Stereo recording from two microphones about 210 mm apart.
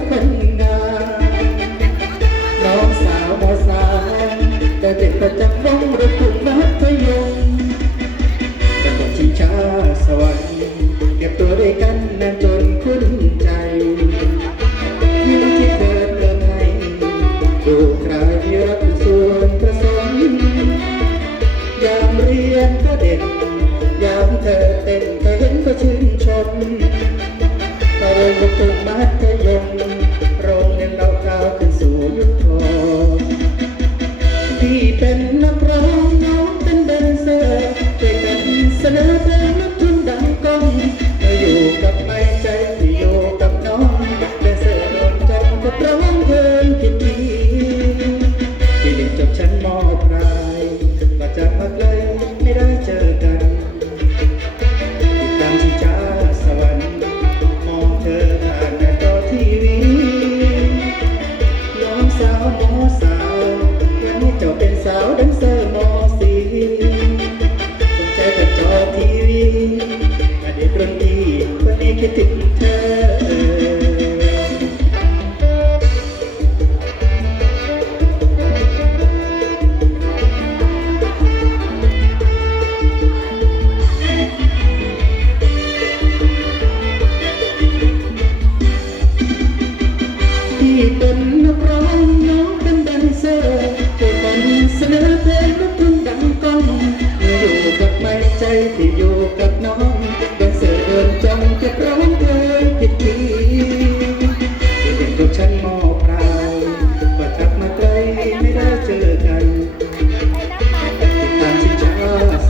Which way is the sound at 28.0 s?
60° right (ahead or behind).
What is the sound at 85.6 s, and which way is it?
Music, 60° right (ahead or behind).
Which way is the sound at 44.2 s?
60° right (ahead or behind).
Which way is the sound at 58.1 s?
60° right (ahead or behind).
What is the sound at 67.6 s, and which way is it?
Music, 65° right (ahead or behind).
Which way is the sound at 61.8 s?
65° right (ahead or behind).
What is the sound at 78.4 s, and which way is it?
Music, 60° right (ahead or behind).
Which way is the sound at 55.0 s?
60° right (ahead or behind).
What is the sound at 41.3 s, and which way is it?
Music, 60° right (ahead or behind).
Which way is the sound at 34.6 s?
60° right (ahead or behind).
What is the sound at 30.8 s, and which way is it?
Music, 60° right (ahead or behind).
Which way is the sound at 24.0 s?
60° right (ahead or behind).